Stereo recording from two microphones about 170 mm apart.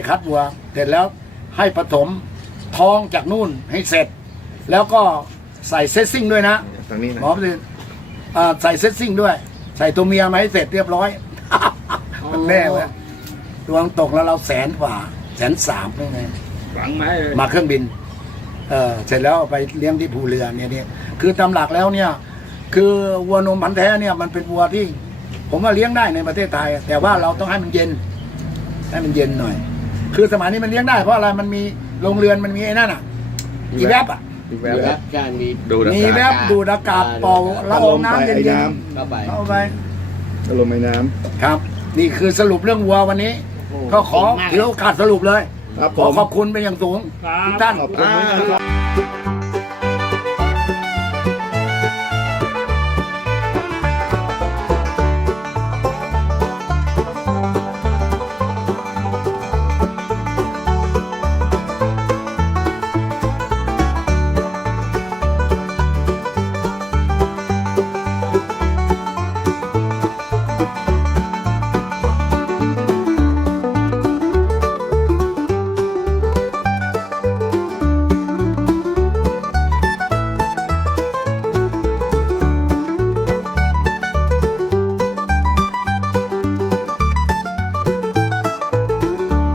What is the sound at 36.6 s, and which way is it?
Speech, 10° left (ahead or behind).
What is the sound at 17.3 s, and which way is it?
Speech, 10° left (ahead or behind).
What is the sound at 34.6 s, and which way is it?
Speech, 55° left (ahead or behind).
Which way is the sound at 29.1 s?
10° left (ahead or behind).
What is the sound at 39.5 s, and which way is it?
Speech, 10° left (ahead or behind).